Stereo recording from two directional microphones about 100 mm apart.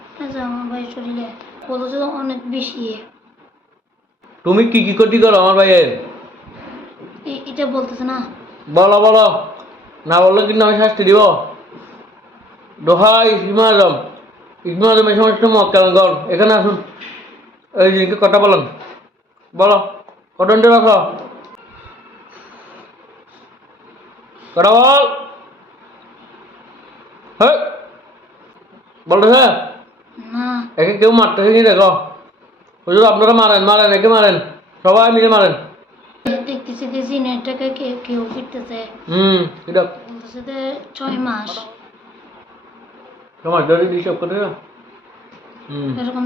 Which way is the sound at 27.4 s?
30° right (ahead or behind).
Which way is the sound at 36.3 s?
15° right (ahead or behind).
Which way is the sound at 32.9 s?
35° right (ahead or behind).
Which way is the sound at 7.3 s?
10° right (ahead or behind).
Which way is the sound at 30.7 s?
30° right (ahead or behind).